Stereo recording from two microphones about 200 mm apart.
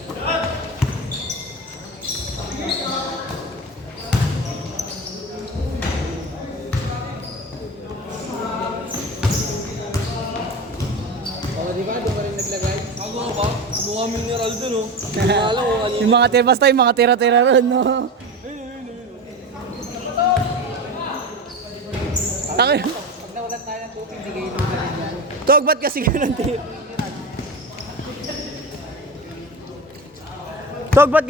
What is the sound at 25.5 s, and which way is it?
A man's voice, 50° right (ahead or behind).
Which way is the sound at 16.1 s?
55° right (ahead or behind).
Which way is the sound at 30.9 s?
10° right (ahead or behind).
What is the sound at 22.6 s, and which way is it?
A man's voice, 55° right (ahead or behind).